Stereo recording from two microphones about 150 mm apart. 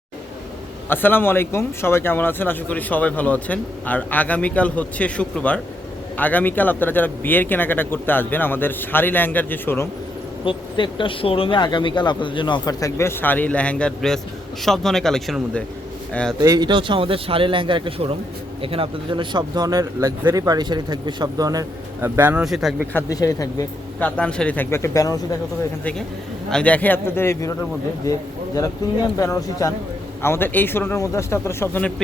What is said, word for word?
আসসালামু আলাইকুম, সবাই কেমন আছেন? আশা করি সবাই ভালো আছেন। আর আগামীকাল হচ্ছে শুক্রবার। আগামীকাল আপনারা যারা বিয়ের কেনাকাটা করতে আসবেন, আমাদের শাড়ি লেহেঙ্গার যে শোরুম, প্রত্যেকটা শোরুমে আগামীকাল আপনাদের জন্য অফার থাকবে শাড়ি, লেহেঙ্গা, ড্রেস, সব ধরনের কালেকশনের মধ্যে। তো এটা হচ্ছে আমাদের শাড়ি লেহেঙ্গার একটা শোরুম। এখানে আপনাদের জন্য সব ধরনের লাক্সারি পাড়ি শাড়ি থাকবে, সব ধরনের বেনারসি থাকবে, খাদ্যি শাড়ি থাকবে, কাতান শাড়ি থাকবে। একটা বেনারসি দেখাতে হবে এখান থেকে, আমি দেখাই আপনাদের এই ভিডিওটার মধ্যে যে যারা প্রিমিয়াম বেনারসি চান, আমাদের এই শোরুমের মধ্যে আসতে আপনারা সব ধরনের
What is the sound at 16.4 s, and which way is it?
Speech, 25° right (ahead or behind).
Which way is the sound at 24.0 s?
10° left (ahead or behind).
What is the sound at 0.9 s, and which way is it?
Speech, 15° left (ahead or behind).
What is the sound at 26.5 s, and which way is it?
Speech, 10° left (ahead or behind).